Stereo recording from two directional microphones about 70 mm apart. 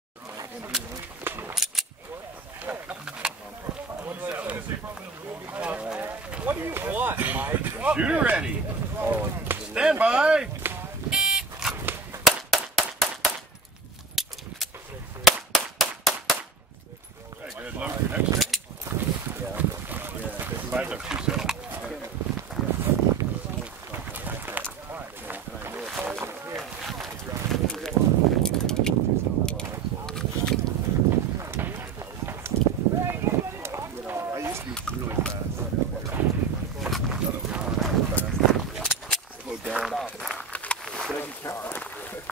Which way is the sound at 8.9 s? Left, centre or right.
Right.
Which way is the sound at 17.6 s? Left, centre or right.
Centre.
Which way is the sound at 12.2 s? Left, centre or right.
Centre.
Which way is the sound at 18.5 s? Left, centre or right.
Centre.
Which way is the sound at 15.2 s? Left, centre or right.
Centre.